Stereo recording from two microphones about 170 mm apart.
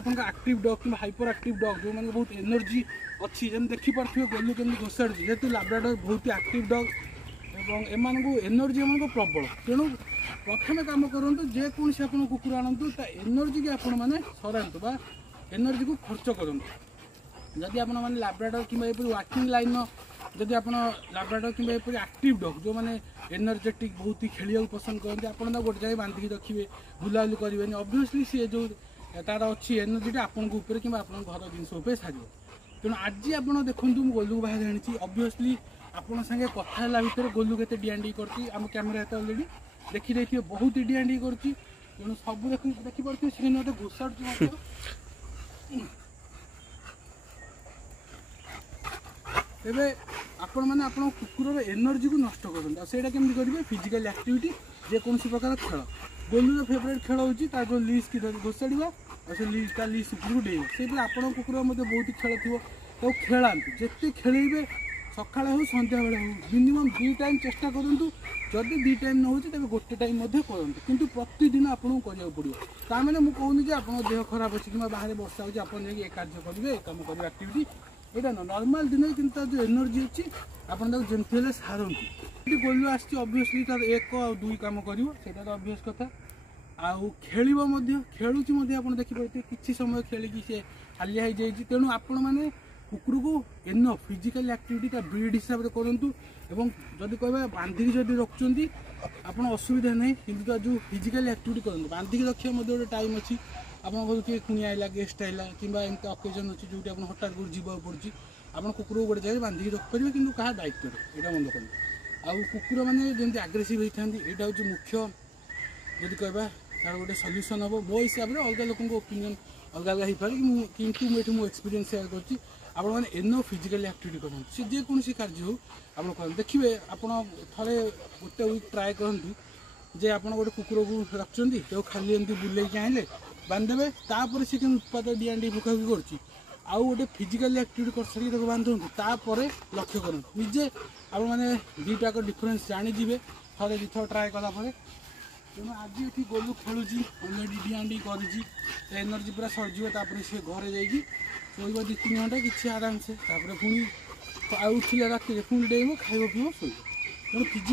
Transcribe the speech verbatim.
active dog कि hyper active dog जो मैंने बहुत एनर्जी अच्छी जमी देखी पारे गोलू केमी घोषाड़ी जेहतु लैब्राडोर बहुत एक्टिव डॉग एवं एम एनर्जी एम प्रबल तेणु प्रथम कम करूँ जेकोसी आप कुकुर आणतु एनर्जी की आपण मैंने सरातु बा एनर्जी को खर्च करूँ जदि आप लैब्राडोर कि वाकिंग लाइन जदि आप लैब्राडोर कि एक्टिव डॉग जो मैंने एनर्जेटिक बहुत ही खेल पसंद करते आप गोटे जगह बांधिकी रखिए बुलाबुली करेंगे ऑब्वियसली सी जो तार अच्छी एनर्जी आपन घर जिन सारे तेणु आज आप देखूँ मुझे गोलू को बाहर जानी ऑब्वियसली आपन सागे कथा भितर गोलू के डिआंडी करती आम कैमेरा अलरेडी देखी देखिए बहुत ही डिआंडी करती तेणु सब देखिए सी मत घोषाड़ी तेरे आपण मैंने आप कुकुर एनर्जी को नष्ट करते से करेंगे फिजिकल एक्टिविटी जेकोसी प्रकार खेल गोलू फेवरेट खेल होता जो लीज की घोषाड़ा और से लीज का लीज उपरू डेब से आप कुकुर मत बहुत खेल थी तो खेलांतु जिते खेलेबे सका हो सन्ध्या बेले हो मिनिमम दी टाइम चेष्टा करूँ जदि दी टाइम न हो तेज गोटे टाइम करूँ किंतु प्रतिदिन आपको करा पड़ो ताने मुझे कहूनी जे आप देह खराब अच्छी कि बाहर वर्षा हो कार्य करेंगे कम कर एक्टिविटी यहाँ न नॉर्मल दिन कि जो एनर्जी अच्छी आपड़ी सारंतु गोलू आसी ऑब्वियसली तार एक दुई कम कर ऑब्वियस कथा आउ खेल खेलुची आप देखिए किसी समय खेलिकी सी हालिया हो जाए तेणु आपण मैंने कुकुर को एन फिजिकल एक्टिविटी ब्रीड हिसाब से करूँ एवं जदि कह बांधिकी जदि रखुच्च आप असुविधा नहीं कि जो फिजिकल एक्टिविटी करूँ बांधिकी रखा गोटे टाइम अच्छी आप किए खुणी आइला गेस्ट आइला कि एमती अकेजन अच्छी जो हठात को जीवा पड़ी आप कुकुर को गोटे जगह बांधिकी रखिपारे कि क्या दायित्व यहाँ बंद करें आउ कुकुर मैंने जमी आग्रेसिव होता यहाँ हूँ मुख्य जदि कह तार गोटे सल्यूसन हम मो हिसाब से अलग लोक ओपिनियन अलग अलग हो पारे कि मुझे मो एक्सपीरियंस शेयर कर आपने एनो फिजिकल एक्टिविटी करूँ सी जेकोसी कार्य हो आप देखिए आप थे गोटे वीक ट्राए करूँ जे आप गोटे कुकुर को रखुच्च खाली एमती बुलेक आने बांधे तापर सी के उत्पाद डिआंडी भुकाभुकी कर आउ गोटे फिजिकल एक्टिविटी कर सारी बांधु तापर लक्ष्य करूँ निजे आप मैंने दुईटाक डिफरेन्स जाणीजे थे दुई थर ट्राए कलापर तेणु आज ये गोलू खेलुची अलरेडी डिआंडी कर एनर्जी पूरा सरजीव सी घरे जाकि शोब दी तीन घंटा कि आराम से पुणी उठिले रात पुणी डेब खाइब पीब शोब तेणु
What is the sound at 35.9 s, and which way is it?
A man's voice, 15° left (ahead or behind).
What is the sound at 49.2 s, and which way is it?
Dog, centre (ahead or behind).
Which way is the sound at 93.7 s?
20° left (ahead or behind).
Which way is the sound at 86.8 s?
25° left (ahead or behind).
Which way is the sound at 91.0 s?
30° left (ahead or behind).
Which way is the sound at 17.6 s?
10° left (ahead or behind).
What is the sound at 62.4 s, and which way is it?
Speech, 15° left (ahead or behind).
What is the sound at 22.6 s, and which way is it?
A man's voice, 10° left (ahead or behind).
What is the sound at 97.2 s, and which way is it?
Speech, 10° right (ahead or behind).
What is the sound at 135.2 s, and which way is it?
Speech, 10° left (ahead or behind).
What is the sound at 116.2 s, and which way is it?
Speech, 10° left (ahead or behind).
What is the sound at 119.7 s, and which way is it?
Speech, 10° left (ahead or behind).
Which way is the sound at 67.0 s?
25° left (ahead or behind).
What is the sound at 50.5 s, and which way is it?
Speech, 5° left (ahead or behind).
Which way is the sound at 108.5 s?
10° left (ahead or behind).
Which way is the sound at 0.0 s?
10° left (ahead or behind).